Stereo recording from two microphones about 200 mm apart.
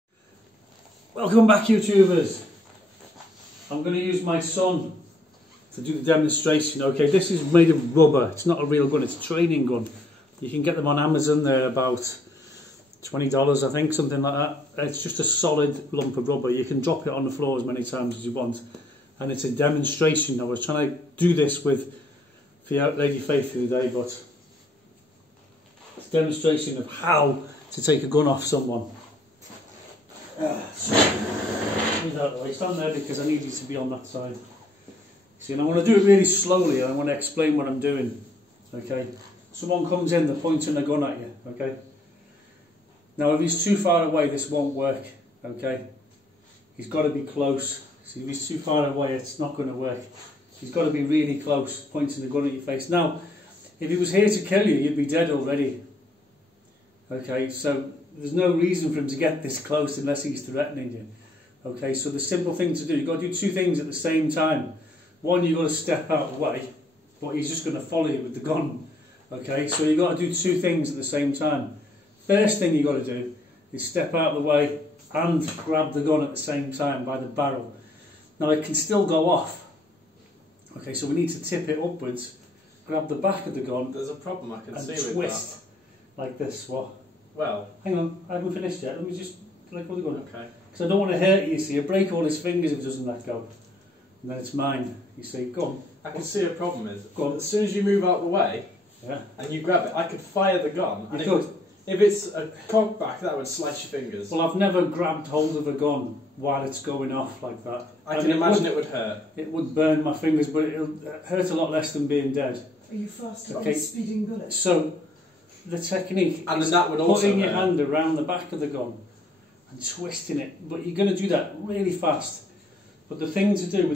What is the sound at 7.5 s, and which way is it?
A man's voice, 10° left (ahead or behind).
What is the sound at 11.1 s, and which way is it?
A man's voice, 15° left (ahead or behind).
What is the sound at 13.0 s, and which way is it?
A man's voice, 15° left (ahead or behind).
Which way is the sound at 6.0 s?
10° left (ahead or behind).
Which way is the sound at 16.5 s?
15° left (ahead or behind).